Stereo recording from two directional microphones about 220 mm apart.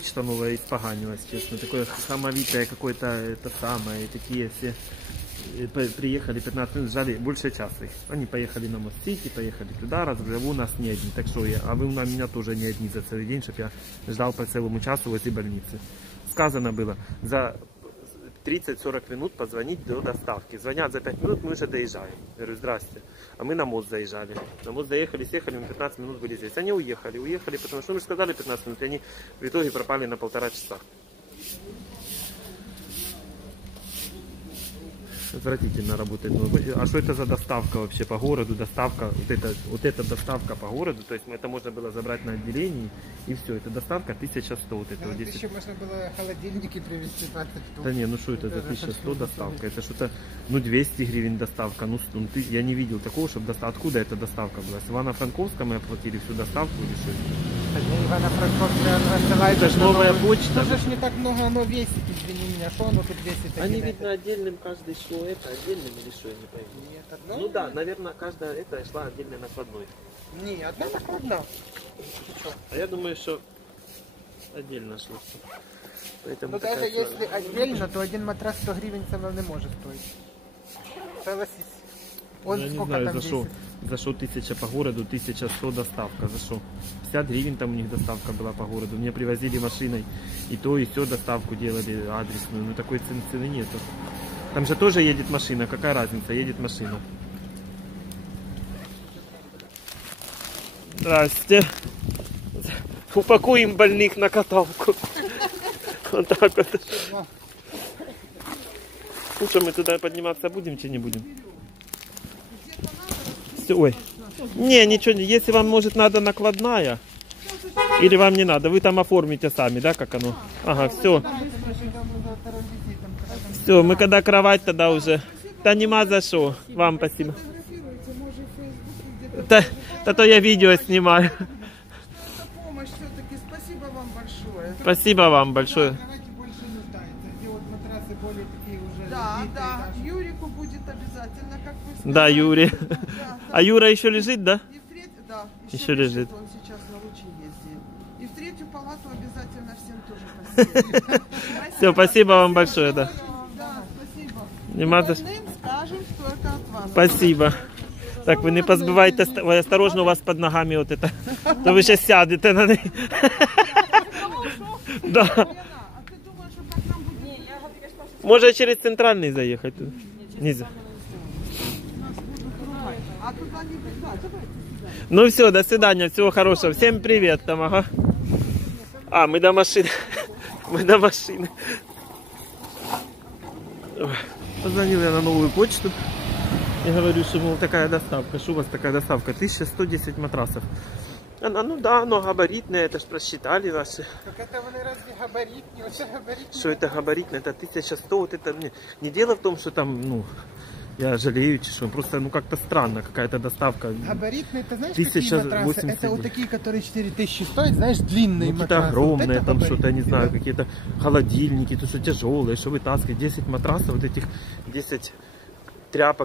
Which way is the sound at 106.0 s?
10° left (ahead or behind).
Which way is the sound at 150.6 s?
15° left (ahead or behind).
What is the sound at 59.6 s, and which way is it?
Speech, 20° right (ahead or behind).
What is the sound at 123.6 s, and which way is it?
A man's voice, 10° left (ahead or behind).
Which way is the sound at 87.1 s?
20° right (ahead or behind).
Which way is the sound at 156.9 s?
10° left (ahead or behind).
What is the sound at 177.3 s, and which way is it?
Speech, 5° left (ahead or behind).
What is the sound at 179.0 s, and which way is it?
Speech, 5° right (ahead or behind).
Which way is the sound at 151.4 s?
10° left (ahead or behind).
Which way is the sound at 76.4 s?
25° right (ahead or behind).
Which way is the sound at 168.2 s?
5° left (ahead or behind).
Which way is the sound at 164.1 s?
5° right (ahead or behind).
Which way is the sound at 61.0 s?
35° right (ahead or behind).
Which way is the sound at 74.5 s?
25° right (ahead or behind).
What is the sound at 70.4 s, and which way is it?
Speech, 50° right (ahead or behind).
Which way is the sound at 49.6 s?
15° right (ahead or behind).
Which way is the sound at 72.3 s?
20° right (ahead or behind).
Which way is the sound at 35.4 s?
15° right (ahead or behind).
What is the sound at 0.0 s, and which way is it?
Speech, 15° right (ahead or behind).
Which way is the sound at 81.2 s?
Centre (ahead or behind).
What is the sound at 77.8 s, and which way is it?
Speech, centre (ahead or behind).